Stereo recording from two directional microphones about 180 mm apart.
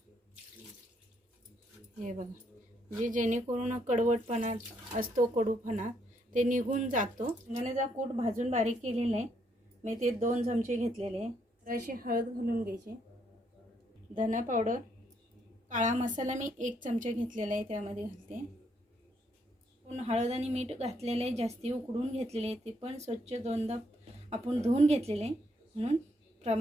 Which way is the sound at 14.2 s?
45° right (ahead or behind).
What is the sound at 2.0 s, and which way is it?
A woman's voice, 45° right (ahead or behind).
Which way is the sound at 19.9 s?
35° right (ahead or behind).